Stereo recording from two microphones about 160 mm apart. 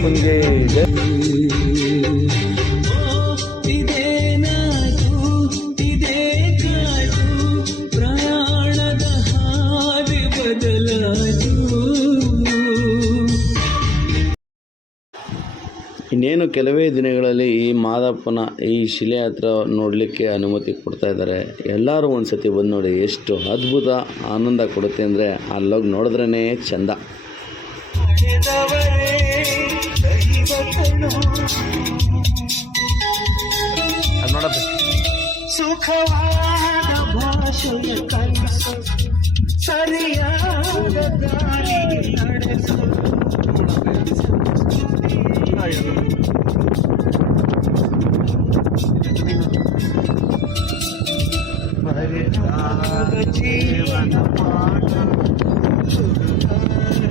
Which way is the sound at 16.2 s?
45° left (ahead or behind).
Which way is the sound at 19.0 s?
35° left (ahead or behind).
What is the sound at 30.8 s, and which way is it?
Music, 20° right (ahead or behind).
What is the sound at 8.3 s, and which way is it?
Music, 40° left (ahead or behind).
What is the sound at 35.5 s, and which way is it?
Music, 20° right (ahead or behind).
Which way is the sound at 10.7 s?
40° left (ahead or behind).